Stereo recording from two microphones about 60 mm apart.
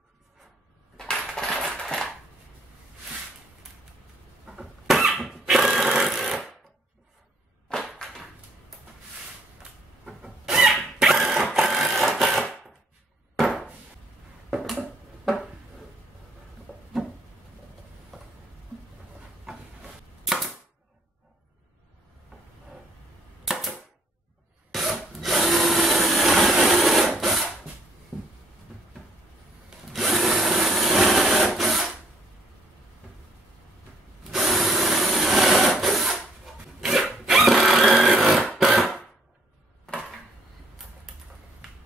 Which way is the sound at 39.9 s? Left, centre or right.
Centre.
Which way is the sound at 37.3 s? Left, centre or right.
Centre.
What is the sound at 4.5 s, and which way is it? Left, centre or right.
Cough, centre.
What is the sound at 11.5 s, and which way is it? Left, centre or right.
Sewing machine, centre.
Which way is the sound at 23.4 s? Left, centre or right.
Centre.